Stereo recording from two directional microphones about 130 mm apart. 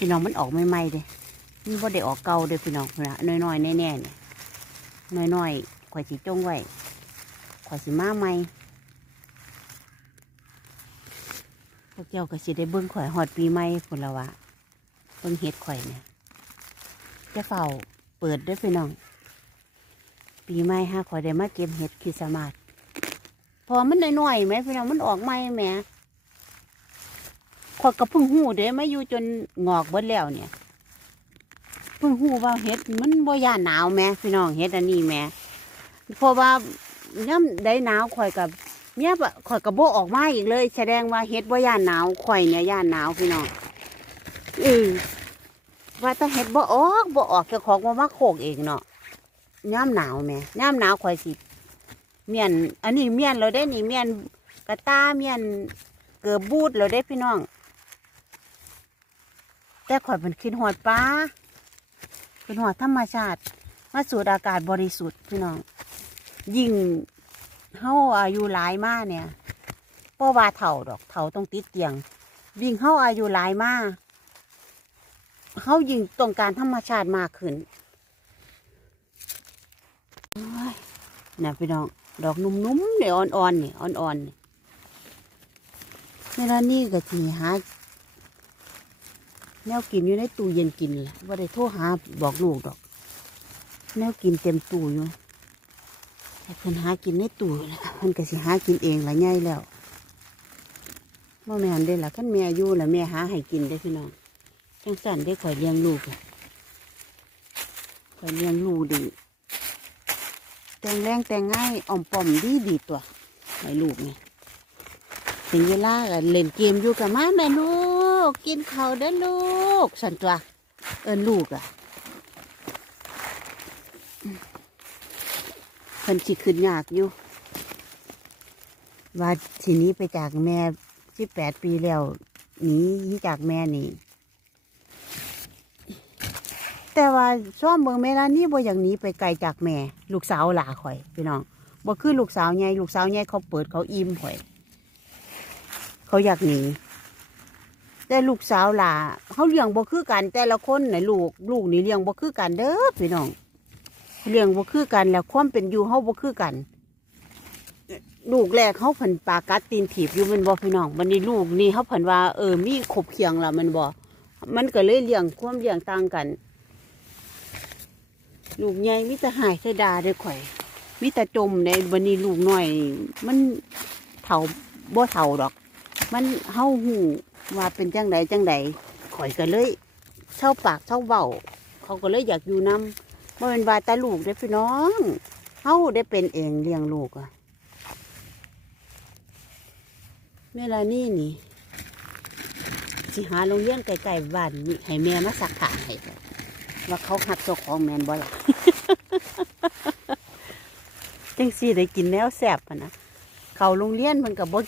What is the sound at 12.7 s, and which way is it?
Speech, 15° left (ahead or behind).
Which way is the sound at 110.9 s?
10° left (ahead or behind).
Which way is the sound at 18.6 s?
20° left (ahead or behind).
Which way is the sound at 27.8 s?
15° left (ahead or behind).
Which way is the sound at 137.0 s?
15° left (ahead or behind).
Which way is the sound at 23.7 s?
35° left (ahead or behind).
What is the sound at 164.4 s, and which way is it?
Speech, 20° left (ahead or behind).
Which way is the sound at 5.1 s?
20° left (ahead or behind).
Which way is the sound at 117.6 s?
45° left (ahead or behind).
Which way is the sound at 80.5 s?
20° left (ahead or behind).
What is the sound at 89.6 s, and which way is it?
Speech, 15° left (ahead or behind).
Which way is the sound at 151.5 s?
20° left (ahead or behind).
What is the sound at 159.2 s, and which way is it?
Speech, 20° left (ahead or behind).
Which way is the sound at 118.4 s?
35° left (ahead or behind).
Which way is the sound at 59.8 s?
15° left (ahead or behind).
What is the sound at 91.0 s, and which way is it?
Speech, 30° left (ahead or behind).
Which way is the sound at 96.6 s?
35° left (ahead or behind).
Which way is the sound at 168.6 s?
55° left (ahead or behind).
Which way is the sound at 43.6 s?
90° left.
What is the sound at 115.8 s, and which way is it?
Speech, 40° left (ahead or behind).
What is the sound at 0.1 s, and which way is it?
Speech, 15° left (ahead or behind).